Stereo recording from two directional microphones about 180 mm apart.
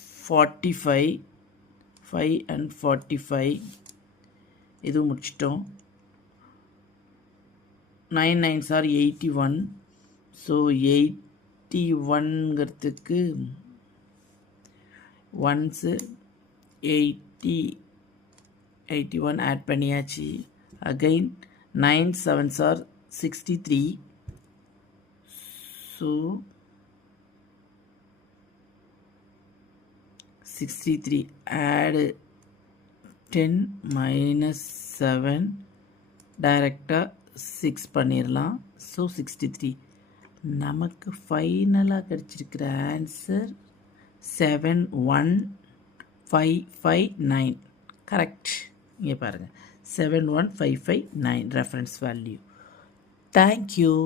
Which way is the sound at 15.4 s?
65° left (ahead or behind).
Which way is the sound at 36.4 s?
60° left (ahead or behind).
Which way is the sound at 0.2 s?
60° left (ahead or behind).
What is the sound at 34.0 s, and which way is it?
Speech, 60° left (ahead or behind).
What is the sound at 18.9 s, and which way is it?
Speech, 60° left (ahead or behind).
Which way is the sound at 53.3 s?
55° left (ahead or behind).